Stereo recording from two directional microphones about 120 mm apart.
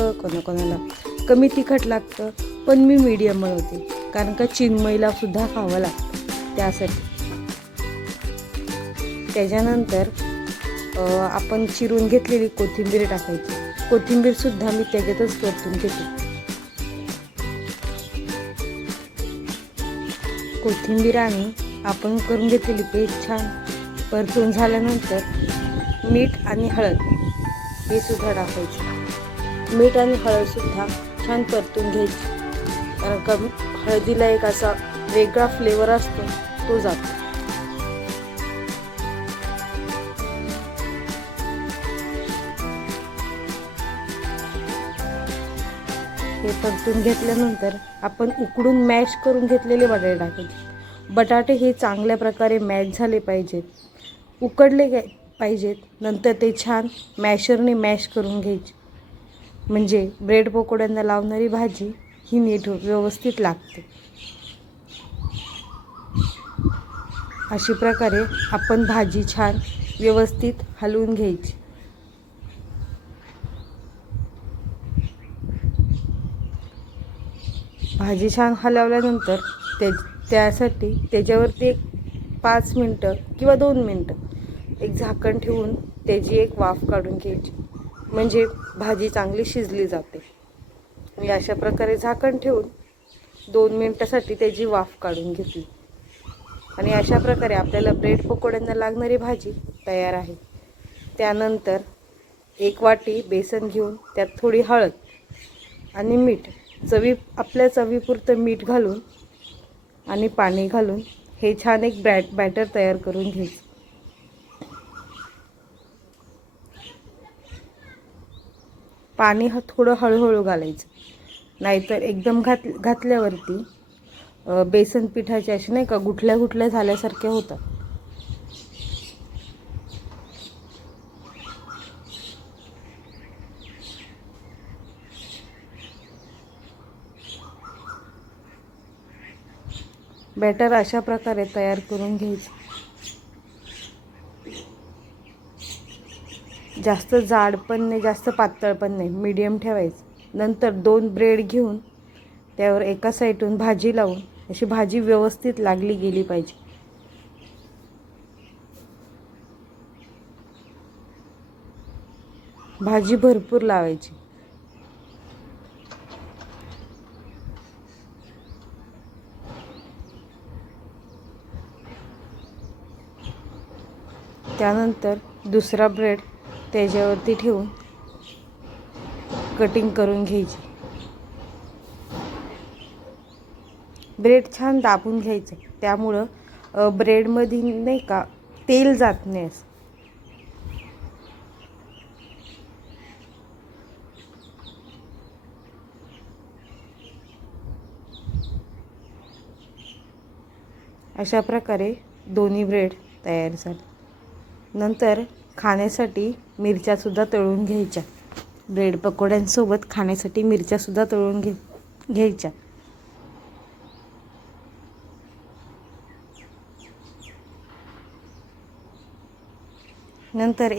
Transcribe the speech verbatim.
कोणाकोणाला कमी तिखट लागतं, पण मी मीडियम बनवते कारण का चिन्मयला सुद्धा खावं लागतं त्यासाठी. त्याच्यानंतर आपण चिरून घेतलेली कोथिंबीर टाकायची. कोथिंबीरसुद्धा मी त्याच्यातच परतून घेते. कोथिंबीर आणि आपण करून घेतलेली पेस्ट छान परतून झाल्यानंतर मीठ आणि हळद हे सुद्धा टाकायचं. मीठ आणि हळदसुद्धा छान परतून घ्यायची कारण का हळदीला एक असा वेगळा फ्लेवर असतो तो जातो. हे परतून घेतल्यानंतर आपण उकडून मॅश करून घेतलेले बटाटे टाकायचे. बटाटे हे चांगल्या प्रकारे मॅश झाले पाहिजेत, उकडले पाहिजेत. नंतर ते छान मॅशरने मॅश करून घ्यायचे म्हणजे ब्रेड पकोड्यांना लावणारी भाजी ही नीट व्यवस्थित लागते. अशा प्रकारे आपण भाजी छान व्यवस्थित हलवून घ्यायची. भाजी छान हलवल्यानंतर त्या त्यासाठी त्याच्यावरती एक पाच मिनटं किंवा दोन मिनटं एक झाकण ठेवून त्याची एक वाफ काढून घ्यायची म्हणजे भाजी चांगली शिजली जाते. मी अशा प्रकारे झाकण ठेवून दोन मिनटासाठी त्याची वाफ काढून घेतली आणि अशा प्रकारे आपल्याला ब्रेड पकोड्यांना लागणारी भाजी तयार आहे. त्यानंतर एक वाटी बेसन घेऊन त्यात थोडी हळद आणि मीठ चवी आपल्या चवीपुरतं मीठ घालून आणि पाणी घालून हे छान एक बॅट बॅटर तयार करून घ्यायचं. पाणी ह थोडं हळूहळू घालायचं नाहीतर एकदम घात घातल्यावरती बेसन पिठाचे असे नाही का गुठल्या गुठल्या झाल्यासारखे होतात. बॅटर अशा प्रकारे तयार करून घ्यायचं. जास्त जाड पण नाही जास्त पातळ पण नाही, मीडियम ठेवायचं. नंतर दोन ब्रेड घेऊन त्यावर एका साईडून भाजी लावून अशी भाजी व्यवस्थित लागली गेली पाहिजे. भाजी भरपूर लावायची. त्यानंतर दुसरा ब्रेड त्याच्यावरती ठेवून कटिंग करून घ्यायची. ब्रेड छान दाबून घ्यायचं त्यामुळं ब्रेडमध्ये नाही का तेल जात नाही. अशा प्रकारे दोन्ही ब्रेड तयार झाले. नंतर खाण्यासाठी मिरच्यासुद्धा तळून घ्यायच्या. ब्रेड पकोड्यांसोबत खाण्यासाठी मिरच्यासुद्धा तळून घे घ्यायच्या. नंतर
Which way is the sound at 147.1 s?
10° right (ahead or behind).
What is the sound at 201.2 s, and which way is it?
A woman's voice, 10° right (ahead or behind).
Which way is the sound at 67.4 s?
10° right (ahead or behind).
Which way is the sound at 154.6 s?
10° right (ahead or behind).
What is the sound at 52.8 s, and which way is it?
Speech, 10° right (ahead or behind).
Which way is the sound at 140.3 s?
Centre (ahead or behind).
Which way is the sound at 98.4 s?
5° left (ahead or behind).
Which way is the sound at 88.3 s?
10° right (ahead or behind).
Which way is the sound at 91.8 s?
5° right (ahead or behind).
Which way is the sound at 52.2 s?
10° left (ahead or behind).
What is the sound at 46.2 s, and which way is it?
Speech, centre (ahead or behind).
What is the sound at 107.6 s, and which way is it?
Speech, 15° left (ahead or behind).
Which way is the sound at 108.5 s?
10° right (ahead or behind).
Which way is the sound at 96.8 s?
5° right (ahead or behind).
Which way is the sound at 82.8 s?
10° right (ahead or behind).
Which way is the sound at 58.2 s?
5° left (ahead or behind).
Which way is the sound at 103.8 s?
5° left (ahead or behind).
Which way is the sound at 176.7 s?
Centre (ahead or behind).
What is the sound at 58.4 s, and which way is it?
Speech, 10° right (ahead or behind).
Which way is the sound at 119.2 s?
15° right (ahead or behind).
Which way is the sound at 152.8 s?
10° right (ahead or behind).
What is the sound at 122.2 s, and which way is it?
A woman's voice, 10° right (ahead or behind).